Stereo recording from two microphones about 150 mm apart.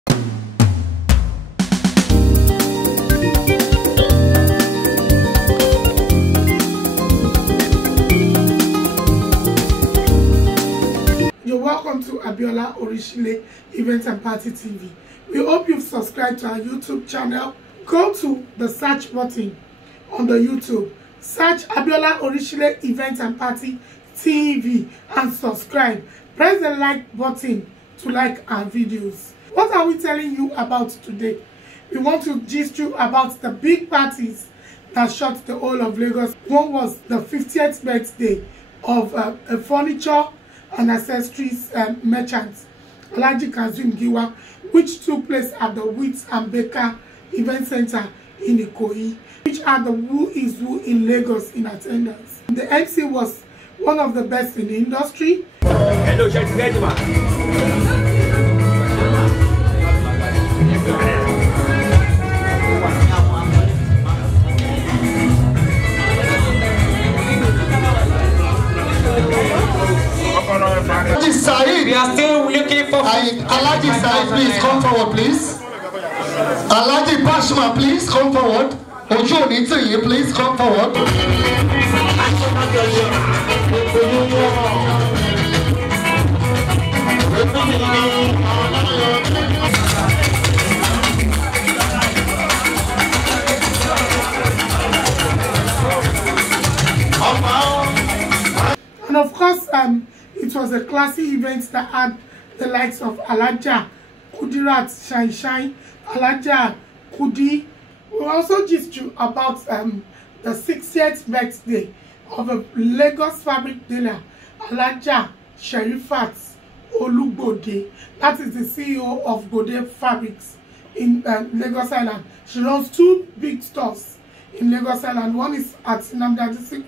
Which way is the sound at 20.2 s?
20° left (ahead or behind).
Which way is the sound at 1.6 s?
Centre (ahead or behind).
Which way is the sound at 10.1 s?
10° right (ahead or behind).